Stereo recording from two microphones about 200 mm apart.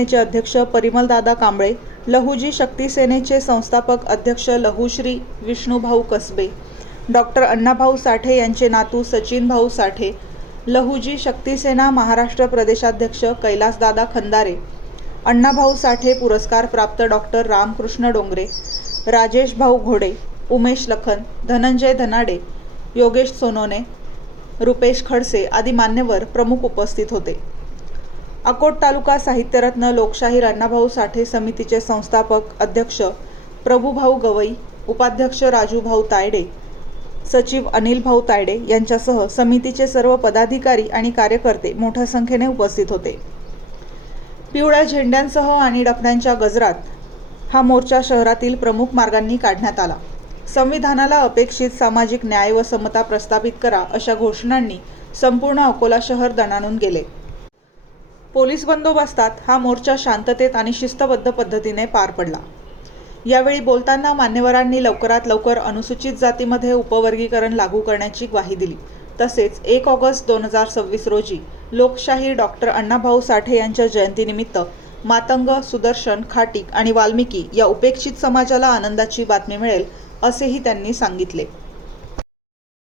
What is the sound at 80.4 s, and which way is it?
A woman's voice, 35° left (ahead or behind).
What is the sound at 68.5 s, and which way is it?
A woman's voice, 90° left.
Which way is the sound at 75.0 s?
30° left (ahead or behind).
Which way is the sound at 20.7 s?
30° left (ahead or behind).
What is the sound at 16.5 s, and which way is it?
Speech, 30° left (ahead or behind).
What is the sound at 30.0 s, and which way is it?
A woman's voice, 30° left (ahead or behind).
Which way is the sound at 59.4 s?
30° left (ahead or behind).